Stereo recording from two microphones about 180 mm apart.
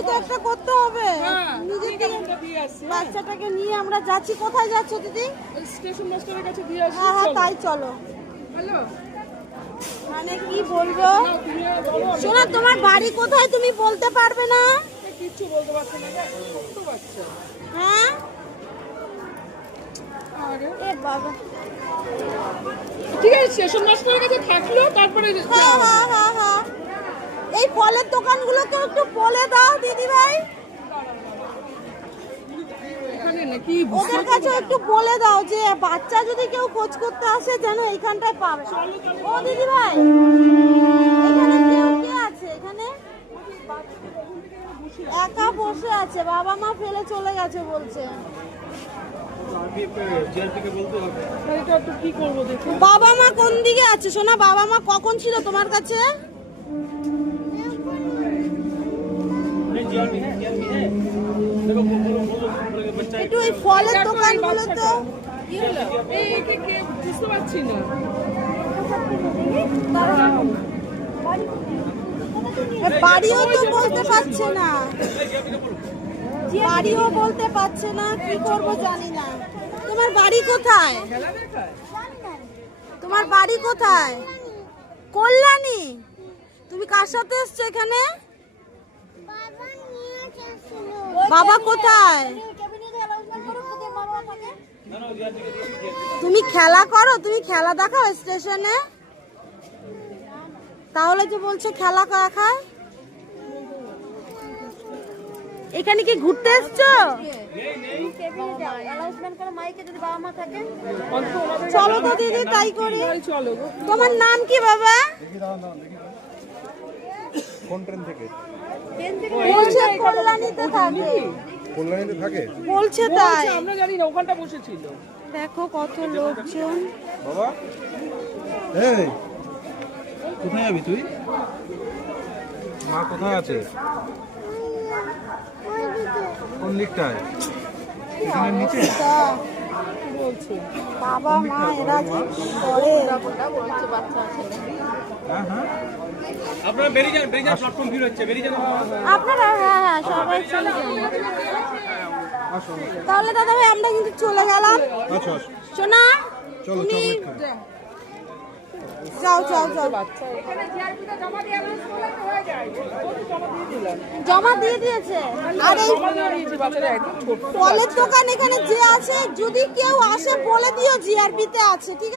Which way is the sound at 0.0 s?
15° left (ahead or behind).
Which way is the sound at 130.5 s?
40° left (ahead or behind).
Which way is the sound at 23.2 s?
45° left (ahead or behind).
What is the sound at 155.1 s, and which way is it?
A woman's voice, 35° left (ahead or behind).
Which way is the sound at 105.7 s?
10° left (ahead or behind).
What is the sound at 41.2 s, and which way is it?
Wind instrument, 20° right (ahead or behind).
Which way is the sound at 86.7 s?
15° left (ahead or behind).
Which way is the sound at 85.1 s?
10° left (ahead or behind).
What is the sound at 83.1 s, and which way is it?
Speech, 15° left (ahead or behind).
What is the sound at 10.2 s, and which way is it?
Speech, 10° left (ahead or behind).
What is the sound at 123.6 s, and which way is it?
A woman's voice, 30° left (ahead or behind).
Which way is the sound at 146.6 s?
65° left (ahead or behind).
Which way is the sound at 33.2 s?
55° left (ahead or behind).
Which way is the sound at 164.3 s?
20° left (ahead or behind).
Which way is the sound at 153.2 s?
30° left (ahead or behind).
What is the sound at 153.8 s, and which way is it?
A woman's voice, 20° left (ahead or behind).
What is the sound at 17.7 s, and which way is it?
Speech, 35° left (ahead or behind).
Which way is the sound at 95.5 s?
25° left (ahead or behind).